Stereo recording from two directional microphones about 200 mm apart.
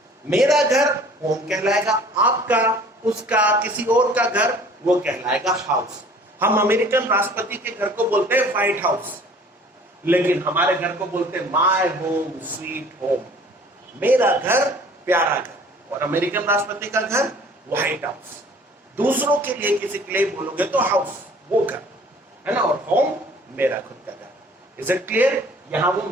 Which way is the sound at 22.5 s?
10° right (ahead or behind).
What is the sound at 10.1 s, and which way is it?
A man's voice, 10° right (ahead or behind).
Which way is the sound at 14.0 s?
10° right (ahead or behind).